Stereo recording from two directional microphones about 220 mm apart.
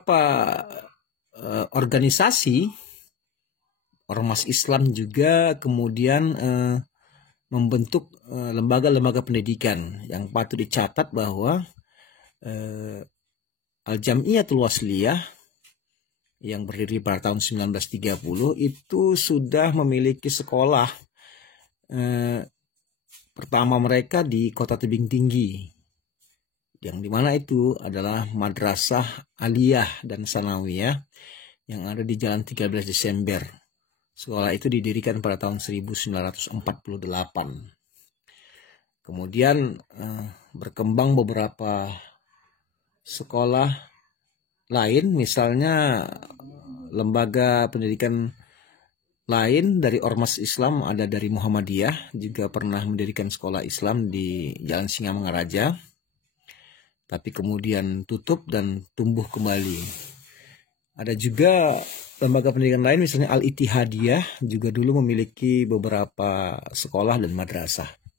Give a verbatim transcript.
uh, organisasi ormas Islam juga kemudian uh, membentuk lembaga-lembaga uh, pendidikan yang patut dicatat bahwa uh, Al-Jam'iyatul Wasliyah yang berdiri pada tahun seribu sembilan ratus tiga puluh itu sudah memiliki sekolah uh, pertama mereka di Kota Tebing Tinggi, yang dimana itu adalah Madrasah Aliyah dan Sanawiyah yang ada di Jalan tiga belas Desember. Sekolah itu didirikan pada tahun seribu sembilan ratus empat puluh delapan. Kemudian eh, berkembang beberapa sekolah lain, misalnya lembaga pendidikan lain dari ormas Islam ada dari Muhammadiyah, juga pernah mendirikan sekolah Islam di Jalan Singamangaraja, tapi kemudian tutup dan tumbuh kembali. Ada juga lembaga pendidikan lain, misalnya Al-Ittihadiyah, juga dulu memiliki beberapa sekolah dan madrasah.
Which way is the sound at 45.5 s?
45° left (ahead or behind).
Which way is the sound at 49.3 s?
45° left (ahead or behind).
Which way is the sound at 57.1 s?
45° left (ahead or behind).